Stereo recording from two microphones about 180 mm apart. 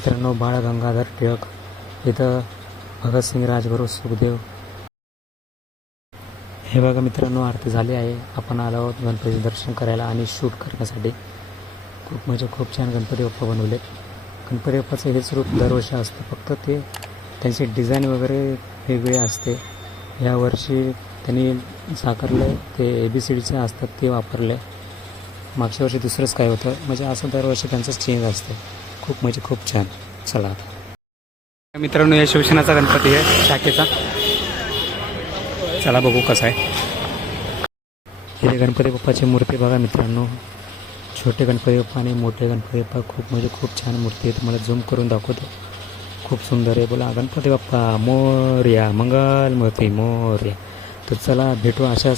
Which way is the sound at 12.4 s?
30° left (ahead or behind).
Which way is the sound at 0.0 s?
25° left (ahead or behind).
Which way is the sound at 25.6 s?
25° left (ahead or behind).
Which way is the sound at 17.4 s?
20° left (ahead or behind).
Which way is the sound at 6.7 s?
40° left (ahead or behind).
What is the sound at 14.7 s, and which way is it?
Speech, 20° left (ahead or behind).